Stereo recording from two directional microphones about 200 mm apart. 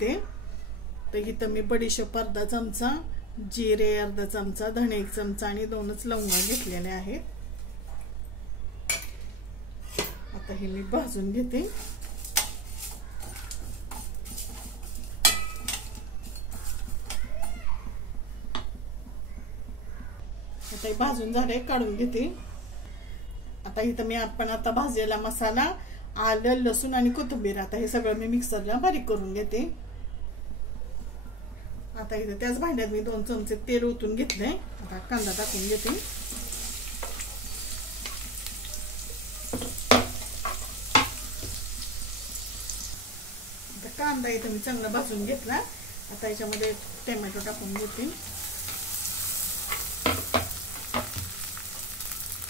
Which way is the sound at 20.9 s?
35° left (ahead or behind).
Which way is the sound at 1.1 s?
55° left (ahead or behind).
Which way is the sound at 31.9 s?
50° left (ahead or behind).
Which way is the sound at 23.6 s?
35° left (ahead or behind).